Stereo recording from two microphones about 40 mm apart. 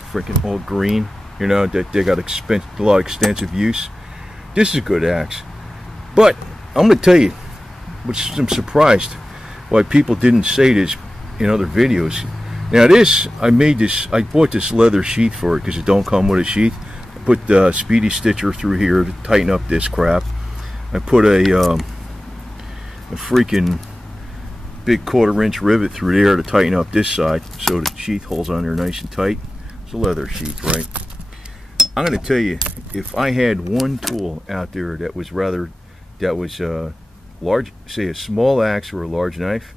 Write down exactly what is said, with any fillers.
freaking all green. You know, that they got expensive, a lot of extensive use. This is a good axe. But I'm going to tell you, which I'm surprised why people didn't say this in other videos. Now this, I made this, I bought this leather sheath for it because it don't come with a sheath. I put the Speedy Stitcher through here to tighten up this crap. I put a, um, a freaking big quarter inch rivet through there to tighten up this side so the sheath holds on there nice and tight. It's a leather sheath, right? I'm going to tell you, if I had one tool out there that was rather, that was uh, large, say a small axe or a large knife,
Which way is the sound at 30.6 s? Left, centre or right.
Right.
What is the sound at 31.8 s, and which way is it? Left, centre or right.
Cutlery, centre.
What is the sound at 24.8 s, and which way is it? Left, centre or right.
Speech, centre.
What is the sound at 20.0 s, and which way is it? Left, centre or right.
Speech, centre.